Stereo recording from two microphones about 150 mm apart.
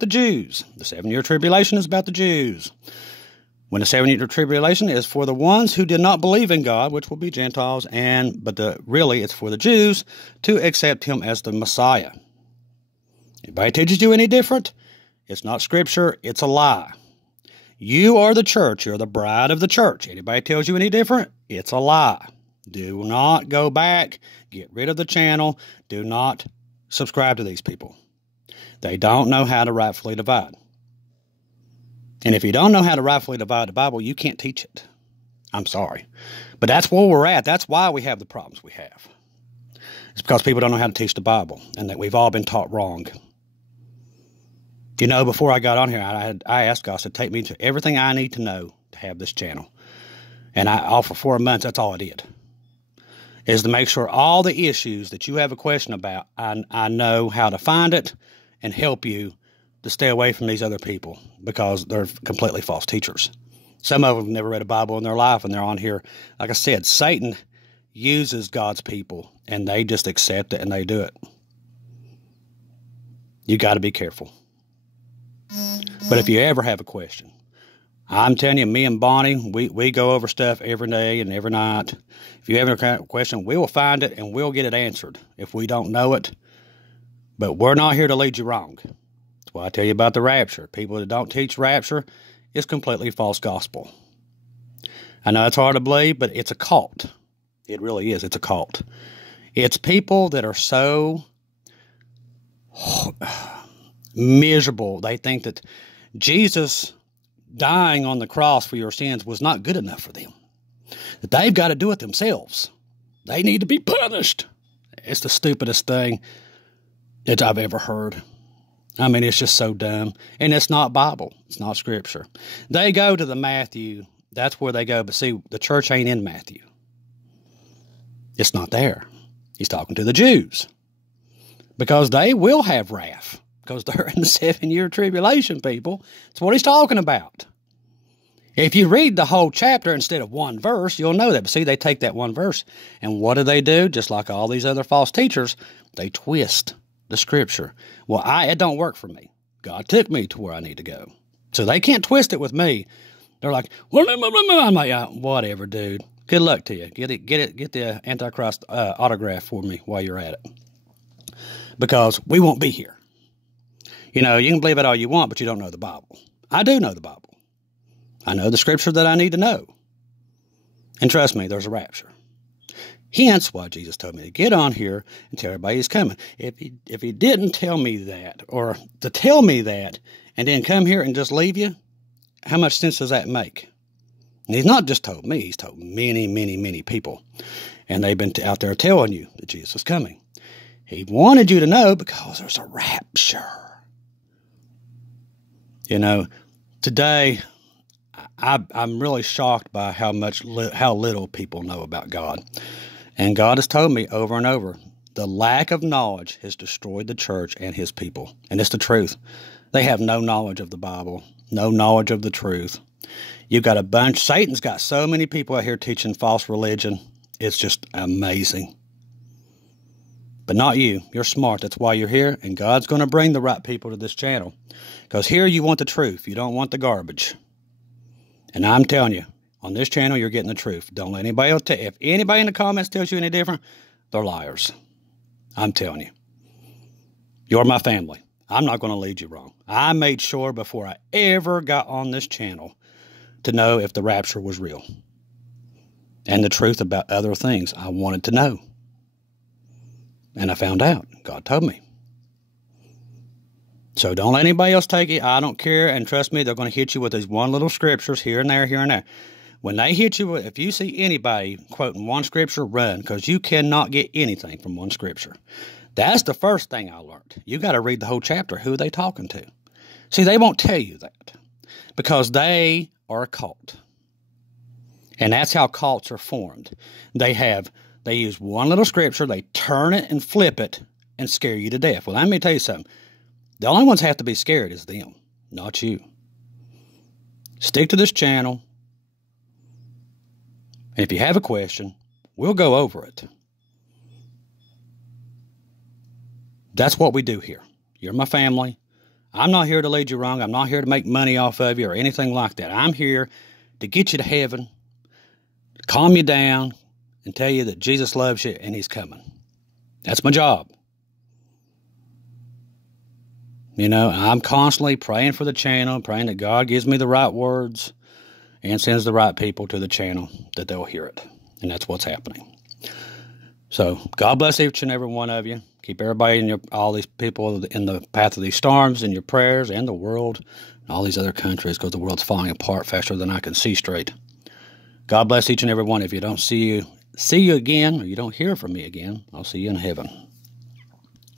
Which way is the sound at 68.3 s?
20° left (ahead or behind).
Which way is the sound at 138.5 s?
20° left (ahead or behind).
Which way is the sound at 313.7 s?
25° left (ahead or behind).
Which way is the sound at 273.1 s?
25° left (ahead or behind).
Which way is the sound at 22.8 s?
30° left (ahead or behind).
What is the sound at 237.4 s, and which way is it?
Speech, 25° left (ahead or behind).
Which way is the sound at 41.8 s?
25° left (ahead or behind).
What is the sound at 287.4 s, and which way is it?
Speech, 20° left (ahead or behind).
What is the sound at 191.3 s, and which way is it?
Speech, 20° left (ahead or behind).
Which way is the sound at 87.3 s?
20° left (ahead or behind).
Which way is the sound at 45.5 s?
25° left (ahead or behind).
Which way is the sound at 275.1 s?
20° left (ahead or behind).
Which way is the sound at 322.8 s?
25° left (ahead or behind).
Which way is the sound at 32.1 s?
25° left (ahead or behind).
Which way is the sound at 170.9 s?
20° left (ahead or behind).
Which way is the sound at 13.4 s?
30° left (ahead or behind).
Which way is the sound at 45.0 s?
20° left (ahead or behind).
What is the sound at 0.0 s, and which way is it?
Speech, 15° left (ahead or behind).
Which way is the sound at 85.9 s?
20° left (ahead or behind).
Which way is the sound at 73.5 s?
20° left (ahead or behind).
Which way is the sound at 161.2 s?
20° left (ahead or behind).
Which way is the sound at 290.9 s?
20° left (ahead or behind).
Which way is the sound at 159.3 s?
20° left (ahead or behind).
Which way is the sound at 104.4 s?
15° left (ahead or behind).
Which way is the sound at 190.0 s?
15° left (ahead or behind).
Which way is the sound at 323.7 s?
25° left (ahead or behind).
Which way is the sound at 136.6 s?
25° left (ahead or behind).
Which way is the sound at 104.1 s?
Centre (ahead or behind).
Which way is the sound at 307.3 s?
25° left (ahead or behind).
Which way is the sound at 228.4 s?
25° left (ahead or behind).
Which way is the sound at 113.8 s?
25° left (ahead or behind).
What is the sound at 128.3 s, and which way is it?
Speech, 15° left (ahead or behind).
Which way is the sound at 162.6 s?
25° left (ahead or behind).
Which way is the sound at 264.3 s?
25° left (ahead or behind).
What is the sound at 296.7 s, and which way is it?
Speech, 20° left (ahead or behind).